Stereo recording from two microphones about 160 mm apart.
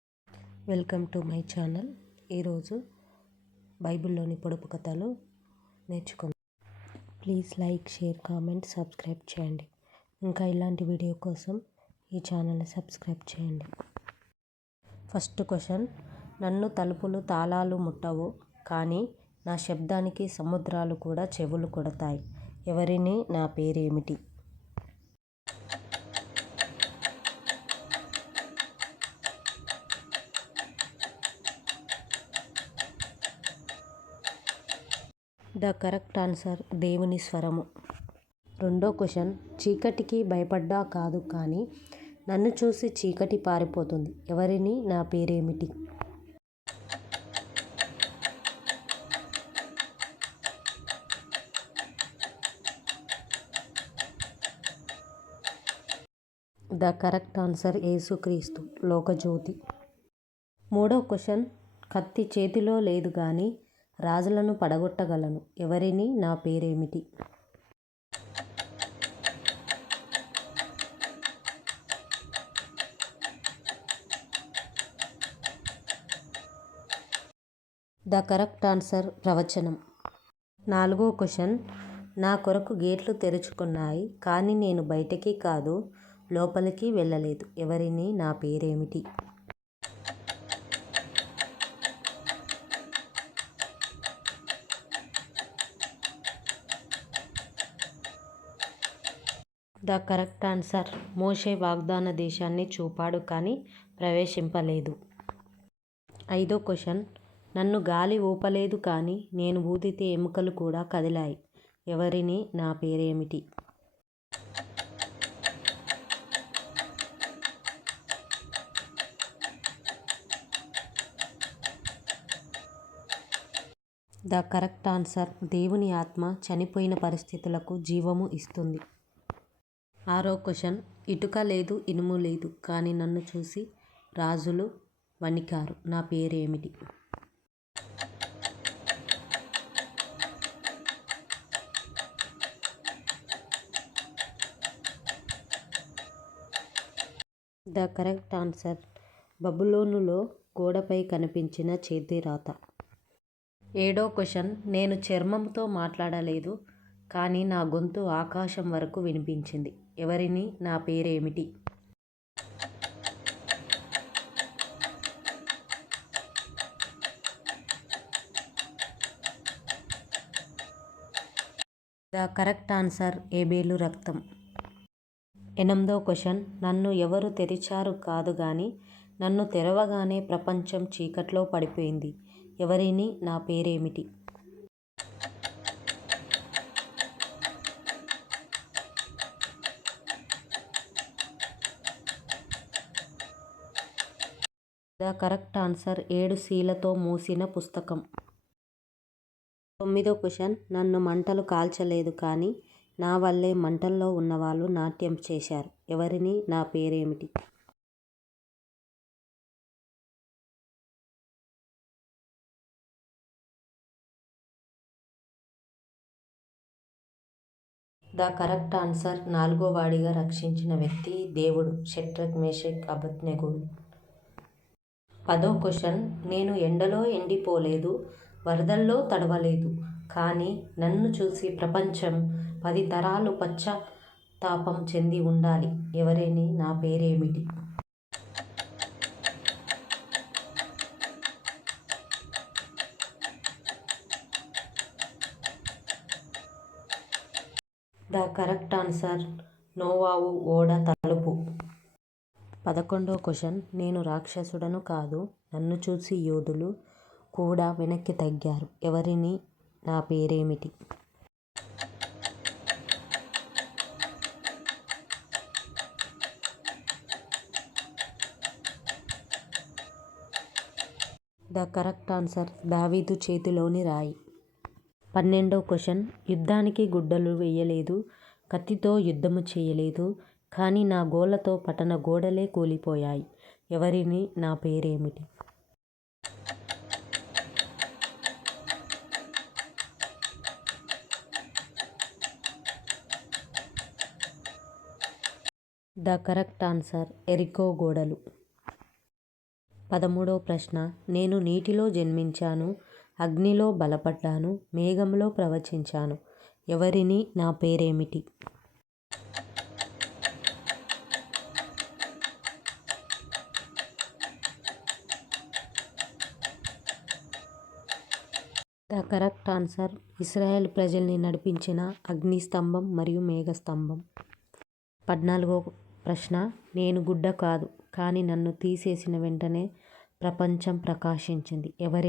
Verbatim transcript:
Welcome to my channel. ఈరోజు బైబిల్లోని పొడుపు కథలు నేర్చుకుందాం. Please like, share, comment, subscribe చేయండి. ఇంకా ఇలాంటి వీడియో కోసం ఈ ఛానల్ని సబ్స్క్రైబ్ చేయండి. First question. నన్ను తలుపులు తాళాలు ముట్టవు, కానీ నా శబ్దానికి సముద్రాలు కూడా చెవులు కొడతాయి. ఎవరిని? నా పేరేమిటి? ద కరెక్ట్ ఆన్సర్ దేవుని స్వరము. రెండో క్వశ్చన్. చీకటికి భయపడ్డా కాదు, కానీ నన్ను చూసి చీకటి పారిపోతుంది. ఎవరిని? నా పేరేమిటి? ద కరెక్ట్ ఆన్సర్ యేసుక్రీస్తు, లోకజ్యోతి. మూడో క్వశ్చన్. కత్తి చేతిలో లేదు, కానీ రాజులను పడగొట్టగలను. ఎవరిని? నా పేరేమిటి? ద కరెక్ట్ ఆన్సర్ ప్రవచనం. నాలుగో క్వశ్చన్. నా కొరకు గేట్లు తెరుచుకున్నాయి, కానీ నేను బయటకి కాదు, లోపలికి వెళ్ళలేదు. ఎవరిని? నా పేరేమిటి? ద కరెక్ట్ ఆన్సర్ మోషే వాగ్దాన దేశాన్ని చూపాడు, కానీ ప్రవేశింపలేదు. ఐదో క్వశ్చన్. నన్ను గాలి ఊపలేదు, కానీ నేను ఊదితే ఎముకలు కూడా కదిలాయి. ఎవరిని? నా పేరేమిటి? ద కరెక్ట్ ఆన్సర్ దేవుని ఆత్మ చనిపోయిన పరిస్థితులకు జీవము ఇస్తుంది. ఆరో క్వశ్చన్. ఇటుక లేదు, ఇనుము లేదు, కానీ నన్ను చూసి రాజులు వణికారు. నా పేరేమిటి? ద కరెక్ట్ ఆన్సర్ బబులోనులో గోడపై కనిపించిన చేతిరాత. ఏడో క్వశ్చన్. నేను చర్మంతో మాట్లాడలేదు, కానీ నా గొంతు ఆకాశం వరకు వినిపించింది. ఎవరిని? నా పేరేమిటి? ద కరెక్ట్ ఆన్సర్ ఏబేలు రక్తం. ఎనిమిదో క్వశ్చన్, నన్ను ఎవరు తెరిచారు కాదు గాని నన్ను తెరవగానే ప్రపంచం చీకట్లో పడిపోయింది. ఎవరిని? నా పేరేమిటి? ద కరెక్ట్ ఆన్సర్ ఏడు సీలతో మూసిన పుస్తకం. తొమ్మిదో క్వశ్చన్, నన్ను మంటలు కాల్చలేదు కానీ నా వల్లే మంటల్లో ఉన్నవాళ్ళు నాట్యం చేశారు. ఎవరిని? నా పేరేమిటి? ద కరెక్ట్ ఆన్సర్ నాలుగో వాడిగా రక్షించిన వ్యక్తి దేవుడు, షడ్రక్ మేషక్ అబేద్నెగోలు. పదో క్వశ్చన్, నేను ఎండలో ఎండిపోలేదు, వరదల్లో తడవలేదు, కానీ నన్ను చూసి ప్రపంచం పది తరాలు పశ్చాత్తాపం చెంది ఉండాలి. ఎవరిని? నా పేరేమిటి? ద కరెక్ట్ ఆన్సర్ నోవాహు ఓడ తలుపు. పదకొండో క్వశ్చన్, నేను రాక్షసుడను కాదు, నన్ను చూసి యోధులు కూడా వెనక్కి తగ్గారు. ఎవరిని? నా పేరేమిటి? ద కరెక్ట్ ఆన్సర్ దావీదు చేతిలోని రాయి. పన్నెండో క్వశ్చన్, యుద్ధానికి గుడ్డలు వేయలేదు, కత్తితో యుద్ధము చేయలేదు, కానీ నా గోళ్లతో పట్టణ గోడలే కూలిపోయాయి. ఎవరిని? నా పేరేమిటి? ద కరెక్ట్ ఆన్సర్ ఎరికో గోడలు. పదమూడో ప్రశ్న, నేను నీటిలో జన్మించాను, అగ్నిలో బలపడ్డాను, మేఘంలో ప్రవచించాను. ఎవరిని? నా పేరేమిటి? ద కరెక్ట్ ఆన్సర్ ఇశ్రాయేల్ ప్రజల్ని నడిపించిన అగ్ని స్తంభం మరియు మేఘస్తంభం. పద్నాలుగో ప్రశ్న, నేను గుడ్డ కాదు, కానీ నన్ను తీసేసిన వెంటనే ప్రపంచం ప్రకాశించింది. ఎవరి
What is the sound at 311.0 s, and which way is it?
Tick-tock, 10° left (ahead or behind).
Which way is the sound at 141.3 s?
55° left (ahead or behind).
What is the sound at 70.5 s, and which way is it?
Tick-tock, 10° left (ahead or behind).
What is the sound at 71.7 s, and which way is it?
Tick-tock, 55° left (ahead or behind).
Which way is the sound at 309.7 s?
55° left (ahead or behind).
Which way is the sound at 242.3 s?
5° left (ahead or behind).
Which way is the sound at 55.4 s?
5° left (ahead or behind).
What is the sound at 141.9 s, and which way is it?
Tick-tock, 5° left (ahead or behind).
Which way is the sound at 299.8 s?
20° left (ahead or behind).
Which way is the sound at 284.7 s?
10° left (ahead or behind).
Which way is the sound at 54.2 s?
5° left (ahead or behind).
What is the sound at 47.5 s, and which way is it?
Tick-tock, 55° left (ahead or behind).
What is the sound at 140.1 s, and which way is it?
Tick-tock, 10° left (ahead or behind).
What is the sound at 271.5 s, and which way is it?
A woman's voice, 25° left (ahead or behind).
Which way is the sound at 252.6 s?
20° left (ahead or behind).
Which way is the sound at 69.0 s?
55° left (ahead or behind).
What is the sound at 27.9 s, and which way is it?
Tick-tock, 10° left (ahead or behind).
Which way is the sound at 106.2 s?
20° left (ahead or behind).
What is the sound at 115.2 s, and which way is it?
Tick-tock, 55° left (ahead or behind).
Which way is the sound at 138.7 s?
55° left (ahead or behind).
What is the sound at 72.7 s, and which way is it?
Tick-tock, 5° left (ahead or behind).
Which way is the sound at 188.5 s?
55° left (ahead or behind).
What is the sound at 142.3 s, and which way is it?
Tick-tock, 10° left (ahead or behind).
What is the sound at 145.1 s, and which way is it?
Tick-tock, 5° left (ahead or behind).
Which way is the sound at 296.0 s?
25° left (ahead or behind).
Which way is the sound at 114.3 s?
Centre (ahead or behind).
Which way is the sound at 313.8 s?
10° left (ahead or behind).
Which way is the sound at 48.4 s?
10° left (ahead or behind).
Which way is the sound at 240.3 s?
10° left (ahead or behind).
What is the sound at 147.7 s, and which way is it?
Speech, 25° left (ahead or behind).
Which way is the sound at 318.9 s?
20° left (ahead or behind).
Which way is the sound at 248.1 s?
15° left (ahead or behind).